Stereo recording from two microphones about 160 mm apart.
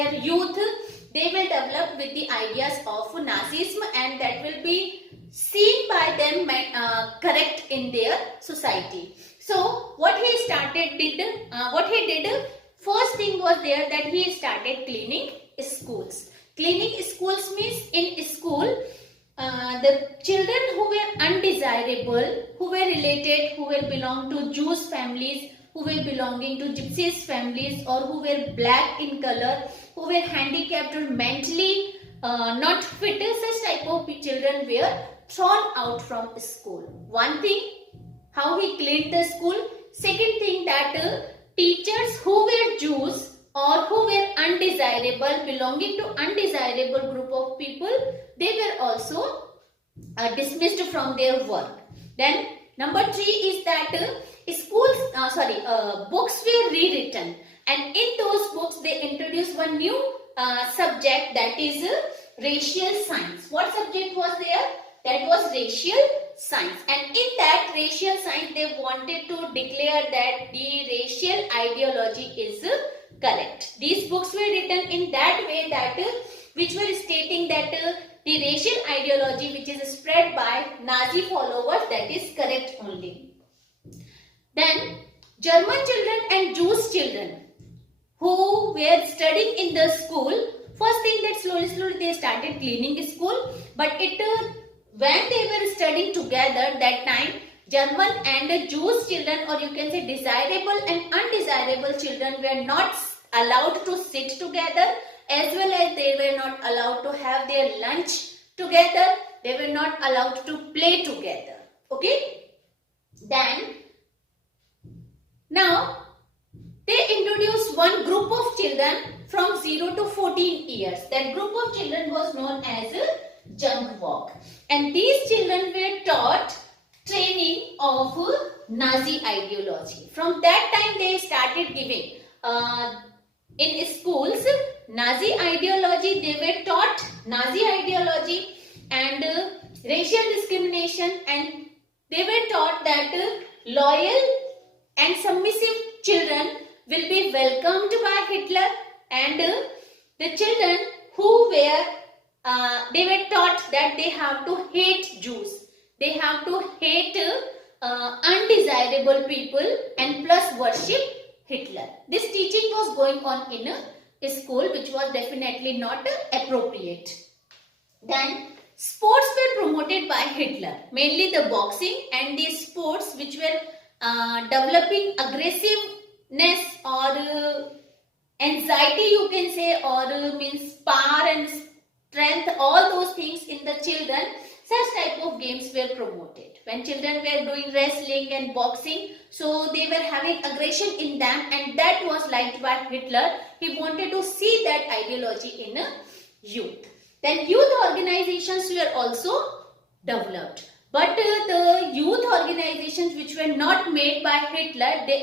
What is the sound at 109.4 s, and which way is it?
A woman's voice, 10° right (ahead or behind).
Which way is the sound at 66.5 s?
20° right (ahead or behind).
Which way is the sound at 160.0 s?
15° right (ahead or behind).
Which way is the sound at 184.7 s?
5° right (ahead or behind).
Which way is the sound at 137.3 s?
Centre (ahead or behind).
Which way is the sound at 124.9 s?
10° right (ahead or behind).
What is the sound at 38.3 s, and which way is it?
A woman's voice, 15° right (ahead or behind).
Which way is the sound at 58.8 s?
10° right (ahead or behind).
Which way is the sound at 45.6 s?
10° right (ahead or behind).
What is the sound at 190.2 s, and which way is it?
A woman's voice, 15° right (ahead or behind).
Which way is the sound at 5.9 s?
15° right (ahead or behind).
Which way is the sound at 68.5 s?
10° right (ahead or behind).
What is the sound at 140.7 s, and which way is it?
A woman's voice, 10° right (ahead or behind).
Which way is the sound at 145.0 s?
15° right (ahead or behind).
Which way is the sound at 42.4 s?
5° right (ahead or behind).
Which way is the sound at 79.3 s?
15° right (ahead or behind).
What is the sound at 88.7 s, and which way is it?
A woman's voice, 10° right (ahead or behind).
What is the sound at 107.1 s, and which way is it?
A woman's voice, 20° right (ahead or behind).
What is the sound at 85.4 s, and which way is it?
A woman's voice, 15° right (ahead or behind).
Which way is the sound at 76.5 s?
15° right (ahead or behind).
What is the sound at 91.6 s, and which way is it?
A woman's voice, 10° right (ahead or behind).